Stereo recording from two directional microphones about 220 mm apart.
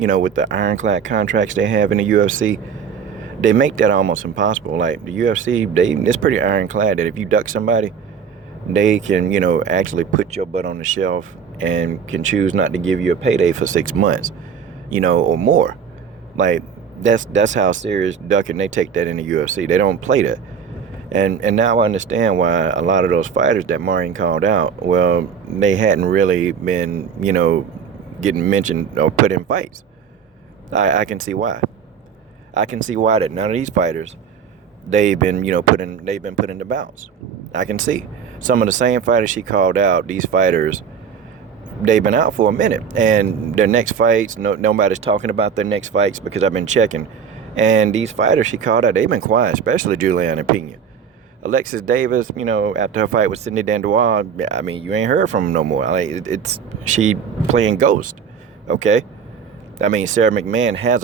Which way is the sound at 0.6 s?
40° right (ahead or behind).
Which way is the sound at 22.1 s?
60° right (ahead or behind).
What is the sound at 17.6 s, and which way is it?
Speech, 55° right (ahead or behind).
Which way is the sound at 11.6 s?
60° right (ahead or behind).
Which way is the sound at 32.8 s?
35° right (ahead or behind).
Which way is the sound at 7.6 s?
60° right (ahead or behind).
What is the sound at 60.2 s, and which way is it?
Speech, 60° right (ahead or behind).